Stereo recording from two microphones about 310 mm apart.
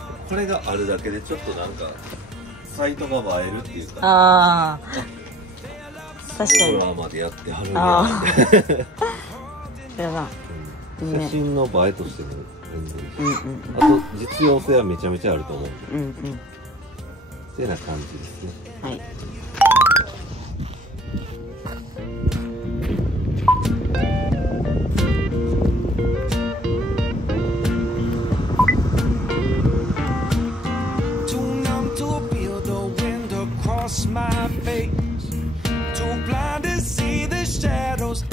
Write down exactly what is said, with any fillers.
これがあるだけでちょっとなんかサイトが映えるっていうか、ああ確かにソーラーまでやってはるんやってだな、うん、写真の映えとしても全然いいし、うんうんうん、あと実用性はめちゃめちゃあると思うんで、うんうん、ってな感じですね。はい。My face, too blind to see the shadows.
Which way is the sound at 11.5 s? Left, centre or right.
Right.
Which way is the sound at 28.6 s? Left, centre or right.
Centre.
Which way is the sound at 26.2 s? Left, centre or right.
Centre.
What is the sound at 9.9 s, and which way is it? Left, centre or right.
Speech, centre.